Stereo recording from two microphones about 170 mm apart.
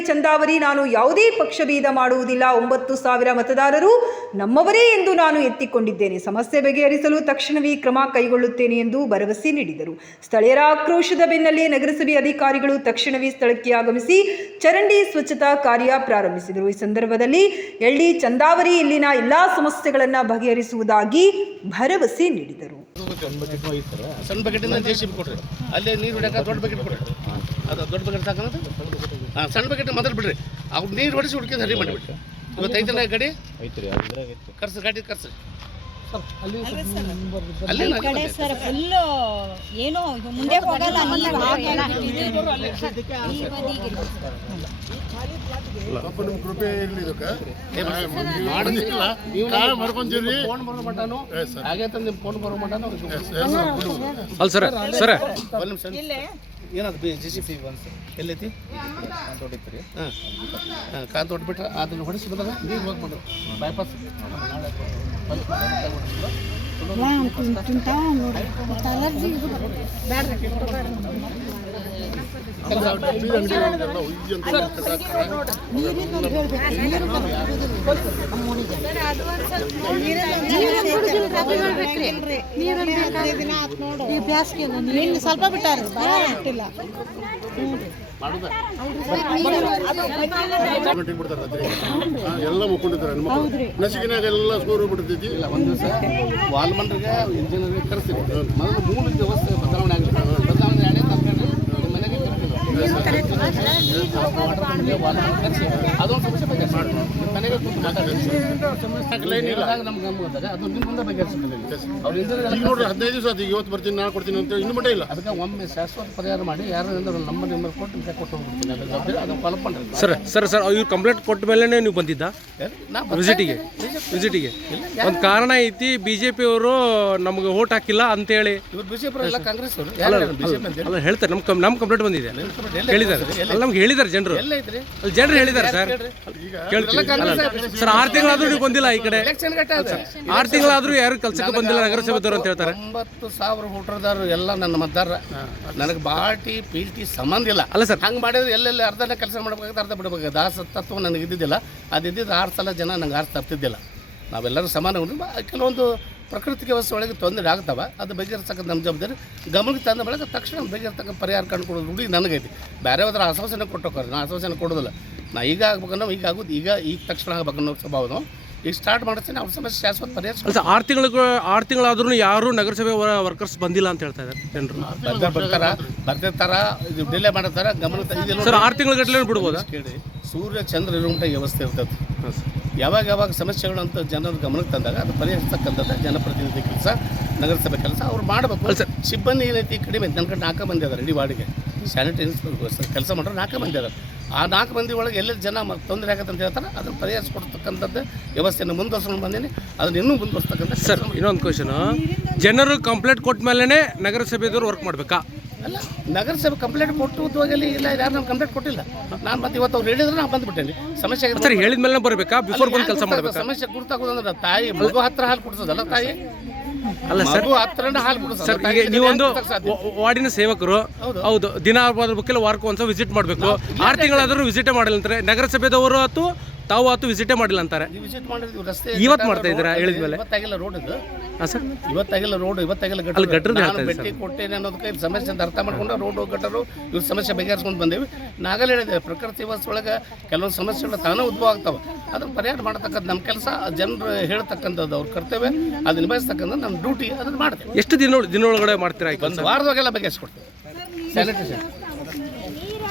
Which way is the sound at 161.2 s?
10° left (ahead or behind).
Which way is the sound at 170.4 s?
10° right (ahead or behind).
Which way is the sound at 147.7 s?
10° right (ahead or behind).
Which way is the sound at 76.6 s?
50° left (ahead or behind).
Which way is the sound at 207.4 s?
5° left (ahead or behind).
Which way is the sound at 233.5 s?
5° left (ahead or behind).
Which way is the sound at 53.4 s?
30° left (ahead or behind).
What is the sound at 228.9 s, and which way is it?
Speech, 5° right (ahead or behind).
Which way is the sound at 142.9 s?
10° left (ahead or behind).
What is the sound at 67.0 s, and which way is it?
Speech, 40° right (ahead or behind).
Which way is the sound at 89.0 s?
25° right (ahead or behind).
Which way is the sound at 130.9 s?
10° right (ahead or behind).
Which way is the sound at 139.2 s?
10° left (ahead or behind).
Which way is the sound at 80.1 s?
50° right (ahead or behind).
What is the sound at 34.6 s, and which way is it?
Speech, centre (ahead or behind).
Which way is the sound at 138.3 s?
10° right (ahead or behind).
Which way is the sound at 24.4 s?
10° left (ahead or behind).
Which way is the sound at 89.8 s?
30° left (ahead or behind).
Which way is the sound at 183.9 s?
5° left (ahead or behind).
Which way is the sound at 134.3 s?
10° left (ahead or behind).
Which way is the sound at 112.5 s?
Centre (ahead or behind).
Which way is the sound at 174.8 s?
5° left (ahead or behind).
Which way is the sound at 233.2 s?
5° right (ahead or behind).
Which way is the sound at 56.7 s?
5° left (ahead or behind).